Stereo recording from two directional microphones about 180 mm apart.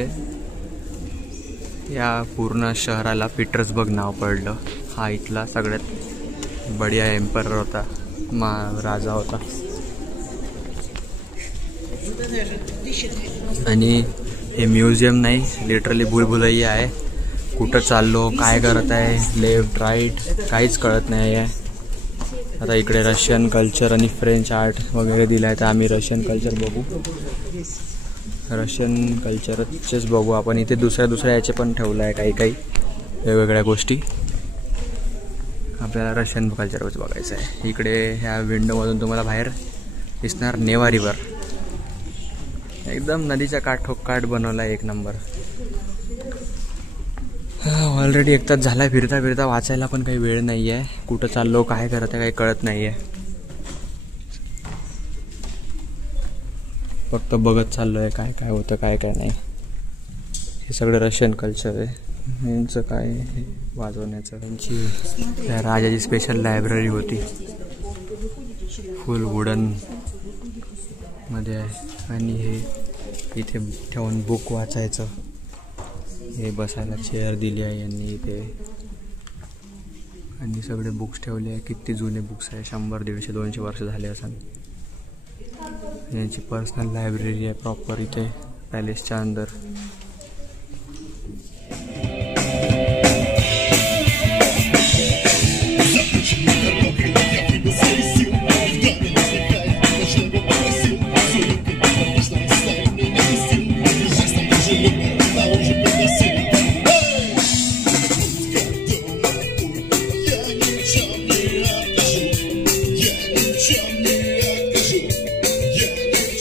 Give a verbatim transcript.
या पूर्ण शहराला पीटर्सबर्ग नाव पडलं. हा इथला सगळ्यात बढिया एम्परर होता, मा राजा होता. आणि हे म्युझियम नाही, लिटरली भूलभुलैया आहे. कुठं चाललो, काय करत आहे, लेफ्ट राईट काहीच कळत नाही आहे. आता इकडे रशियन कल्चर आणि फ्रेंच आर्ट वगैरे दिलं आहे, तर आम्ही रशियन कल्चर बघू. रशियन कल्चरचेच बघू आपण. इथे दुसऱ्या दुसऱ्या याचे पण ठेवलं आहे काही काही वेगवेगळ्या गोष्टी. आपल्याला रशियन कल्चरच बघायचं आहे. इकडे ह्या विंडोमधून तुम्हाला बाहेर दिसणार नेवा रिव्हर. एकदम नदीच्या काठोक काठ बनवला एक नंबर. ऑलरेडी एक तास झाला फिरता फिरता, वाचायला पण काही वेळ नाही आहे. कुठं चाललो, काय करत आहे काही कळत नाही आहे. फक्त बघत चाललो आहे काय काय होतं काय काय नाही. हे सगळं रशियन कल्चर आहे. यांचं काय वाजवण्याचं, त्यांची त्या राजाची स्पेशल लायब्ररी होती, फुल वुडन मध्ये आहे. आणि हे इथे ठेवून बुक वाचायचं. हे बसायला चेअर दिली आहे यांनी इथे. आणि सगळे बुक्स ठेवले आहे. किती जुने बुक्स आहे, शंभर दीडशे दोनशे वर्ष झाले असं. यांची पर्सनल लायब्ररी आहे प्रॉपर इथे पॅलेसच्या अंदर.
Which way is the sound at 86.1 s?
15° left (ahead or behind).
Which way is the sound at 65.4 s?
15° left (ahead or behind).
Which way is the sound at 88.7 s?
15° left (ahead or behind).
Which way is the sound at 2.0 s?
5° left (ahead or behind).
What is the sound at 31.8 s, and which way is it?
Speech, 10° left (ahead or behind).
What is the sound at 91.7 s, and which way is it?
Music, centre (ahead or behind).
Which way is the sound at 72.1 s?
10° right (ahead or behind).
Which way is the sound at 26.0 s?
40° left (ahead or behind).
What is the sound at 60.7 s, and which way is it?
A man's voice, 30° left (ahead or behind).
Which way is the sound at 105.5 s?
15° left (ahead or behind).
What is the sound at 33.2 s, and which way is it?
A man's voice, 25° left (ahead or behind).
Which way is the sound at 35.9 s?
5° left (ahead or behind).